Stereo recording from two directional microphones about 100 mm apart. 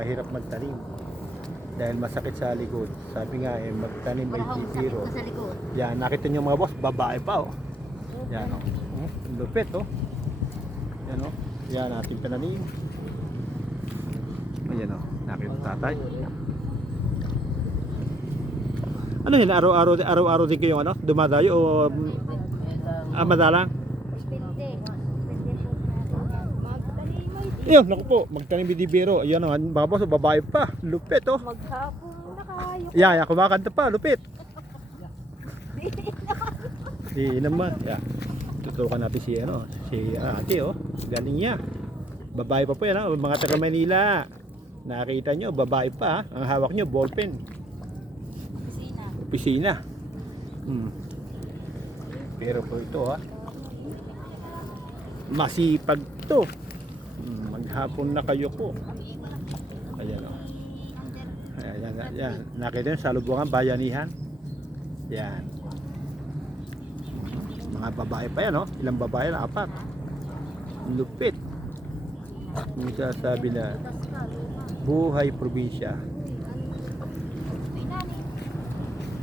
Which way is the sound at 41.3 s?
90° right.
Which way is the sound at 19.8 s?
90° right.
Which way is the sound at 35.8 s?
20° right (ahead or behind).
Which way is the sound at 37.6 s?
75° right (ahead or behind).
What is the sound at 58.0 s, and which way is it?
Speech, 90° right.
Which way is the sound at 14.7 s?
10° right (ahead or behind).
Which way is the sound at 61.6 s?
50° right (ahead or behind).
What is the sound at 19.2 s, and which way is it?
Speech, 80° right.